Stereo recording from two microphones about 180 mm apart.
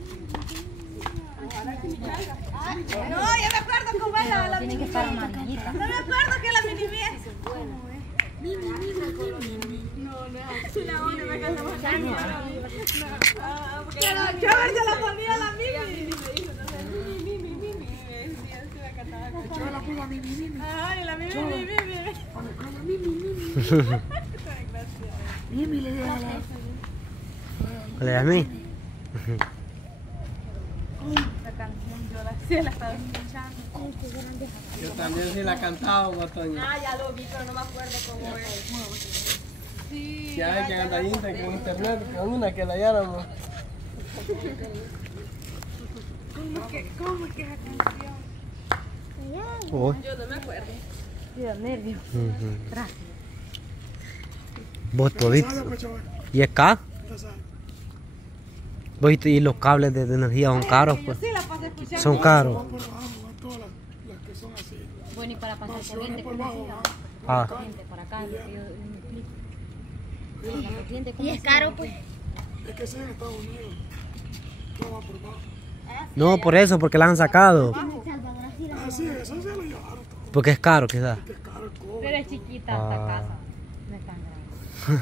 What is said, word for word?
No, yo me acuerdo cómo era la Tiene que estar amarillita. No me acuerdo que la mini es. Mini, mini, mini. No, no es una onda, me encanta más. No. Pero yo a ver si la ponía la mini. Mini, mini, mini, mini. Se la cantaba. Yo la pongo a mini, mini. Ay, la mini, mini, mini. A la mini, mini. Mimi le da la. ¿Le das a mí? La canción yo la sé, la estaba escuchando. Yo también sí la cantaba, Otoño. Ah, ya lo vi, pero no me acuerdo cómo es. Sí. Ya ves que anda Inter con internet, con una que la halláramos. ¿Cómo es que, cómo es que esa canción? Oh. Yo no me acuerdo. Yo nervio. Gracias. Vos toditos. ¿Y acá? Y los cables de energía son caros, pues. Son caros. Bueno, y para pasar corriente, ah. Para acá, y es caro, pues. Es que es en Estados Unidos. No va por bajo. No, por eso, porque la han sacado. Ah, sí, eso se lo llevaron todo. Porque es caro, quizás. Pero es chiquita esta casa.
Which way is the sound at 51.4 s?
30° right (ahead or behind).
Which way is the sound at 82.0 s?
40° right (ahead or behind).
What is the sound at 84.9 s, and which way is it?
Speech, 5° left (ahead or behind).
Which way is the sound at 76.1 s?
Centre (ahead or behind).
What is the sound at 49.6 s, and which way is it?
Speech, 15° right (ahead or behind).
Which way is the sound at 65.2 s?
20° right (ahead or behind).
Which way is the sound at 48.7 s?
30° right (ahead or behind).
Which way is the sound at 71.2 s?
80° left.